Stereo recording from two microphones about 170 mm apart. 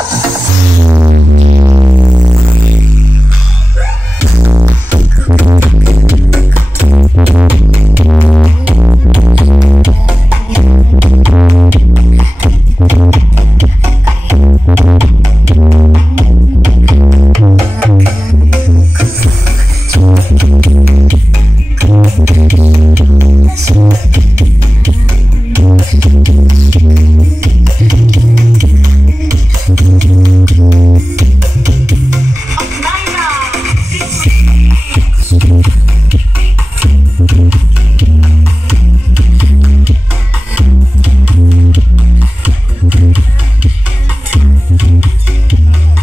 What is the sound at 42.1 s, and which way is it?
Music, 10° right (ahead or behind).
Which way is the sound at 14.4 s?
10° right (ahead or behind).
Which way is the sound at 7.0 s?
5° right (ahead or behind).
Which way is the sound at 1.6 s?
20° right (ahead or behind).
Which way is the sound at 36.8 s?
10° right (ahead or behind).